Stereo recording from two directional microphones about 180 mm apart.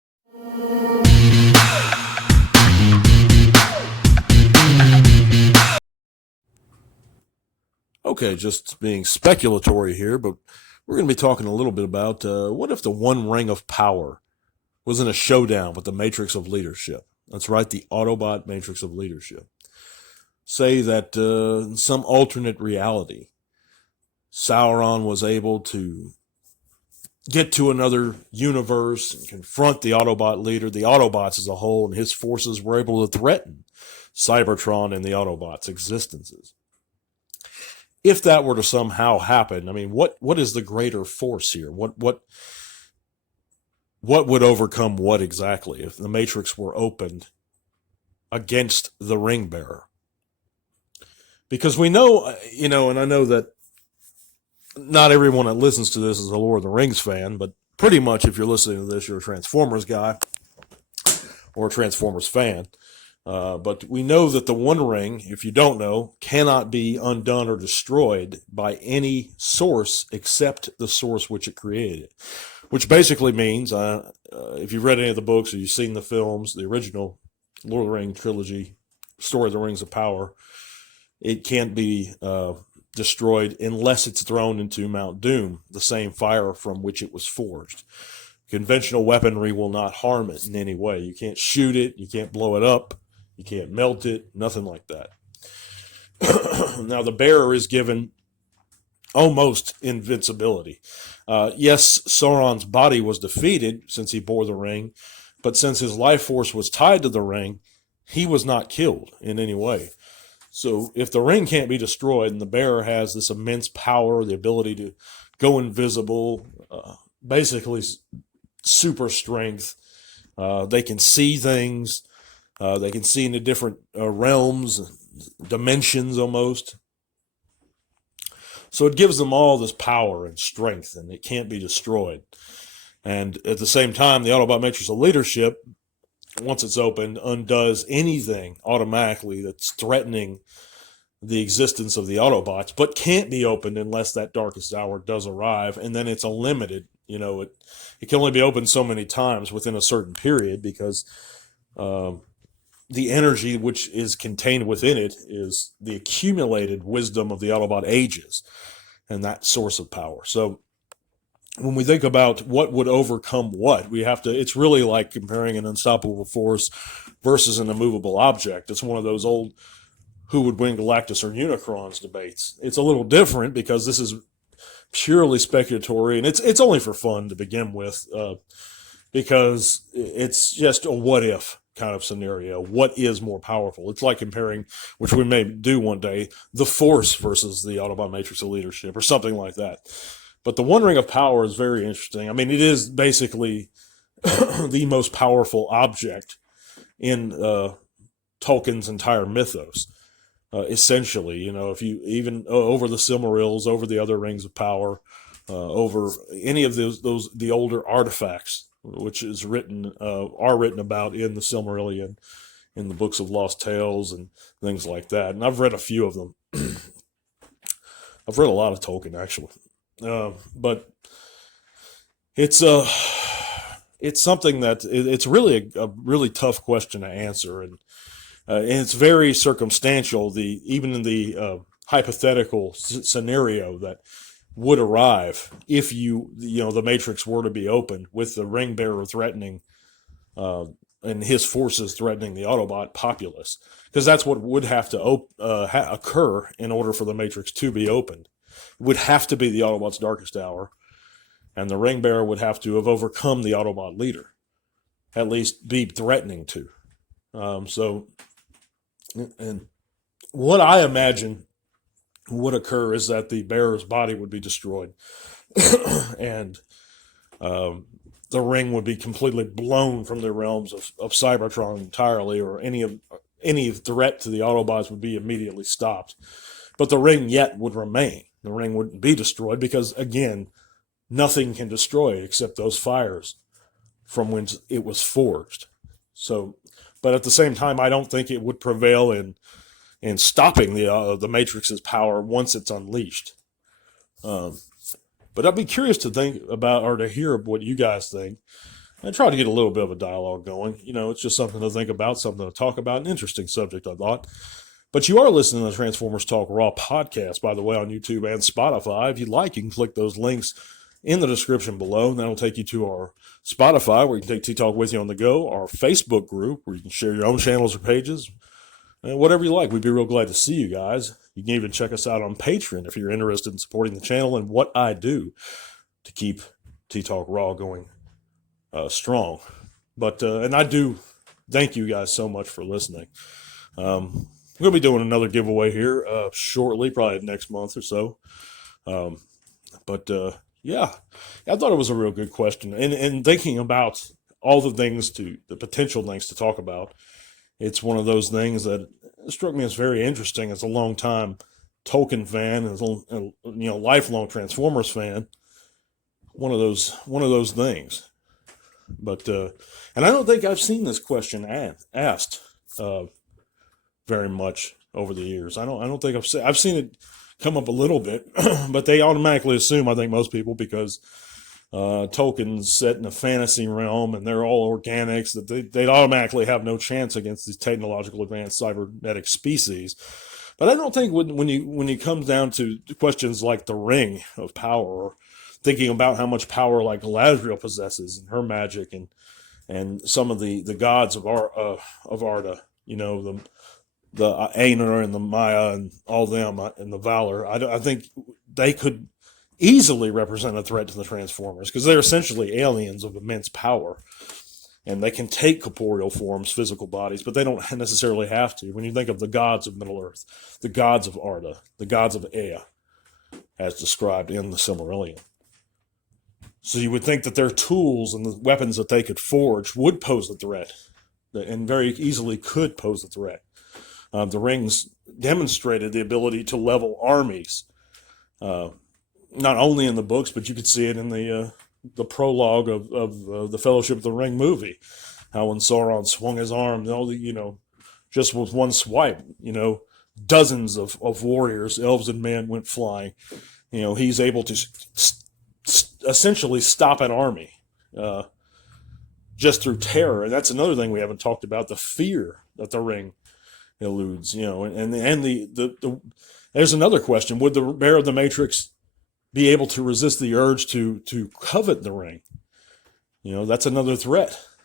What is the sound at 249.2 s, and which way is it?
Speech, 35° left (ahead or behind).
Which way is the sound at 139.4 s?
40° left (ahead or behind).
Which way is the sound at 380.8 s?
30° left (ahead or behind).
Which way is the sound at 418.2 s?
45° left (ahead or behind).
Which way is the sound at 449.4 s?
35° left (ahead or behind).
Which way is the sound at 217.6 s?
45° left (ahead or behind).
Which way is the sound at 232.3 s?
35° left (ahead or behind).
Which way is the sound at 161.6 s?
30° left (ahead or behind).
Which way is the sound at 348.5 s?
40° left (ahead or behind).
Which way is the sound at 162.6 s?
35° left (ahead or behind).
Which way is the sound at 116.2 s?
40° left (ahead or behind).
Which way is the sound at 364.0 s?
35° left (ahead or behind).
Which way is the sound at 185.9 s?
40° left (ahead or behind).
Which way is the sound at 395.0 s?
35° left (ahead or behind).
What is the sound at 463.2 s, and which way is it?
Speech, 40° left (ahead or behind).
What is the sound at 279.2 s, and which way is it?
Speech, 35° left (ahead or behind).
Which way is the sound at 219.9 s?
35° left (ahead or behind).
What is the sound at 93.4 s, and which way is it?
Speech, 35° left (ahead or behind).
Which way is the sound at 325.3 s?
35° left (ahead or behind).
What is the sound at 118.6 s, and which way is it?
Speech, 35° left (ahead or behind).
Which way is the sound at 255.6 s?
35° left (ahead or behind).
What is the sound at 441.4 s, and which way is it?
Speech, 35° left (ahead or behind).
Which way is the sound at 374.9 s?
40° left (ahead or behind).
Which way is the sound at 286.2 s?
30° left (ahead or behind).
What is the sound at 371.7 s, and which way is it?
Speech, 40° left (ahead or behind).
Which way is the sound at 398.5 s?
40° left (ahead or behind).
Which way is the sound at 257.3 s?
35° left (ahead or behind).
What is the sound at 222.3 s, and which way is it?
Speech, 40° left (ahead or behind).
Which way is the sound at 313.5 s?
55° left (ahead or behind).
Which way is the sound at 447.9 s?
35° left (ahead or behind).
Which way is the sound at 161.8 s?
40° left (ahead or behind).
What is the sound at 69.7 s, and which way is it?
Speech, 40° left (ahead or behind).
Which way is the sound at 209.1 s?
35° left (ahead or behind).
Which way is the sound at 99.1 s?
45° left (ahead or behind).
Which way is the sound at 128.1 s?
45° left (ahead or behind).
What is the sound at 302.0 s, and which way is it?
Speech, 35° left (ahead or behind).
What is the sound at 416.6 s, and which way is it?
Speech, 40° left (ahead or behind).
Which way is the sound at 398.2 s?
30° left (ahead or behind).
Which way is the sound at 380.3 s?
40° left (ahead or behind).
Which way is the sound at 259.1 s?
30° left (ahead or behind).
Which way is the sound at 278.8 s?
45° left (ahead or behind).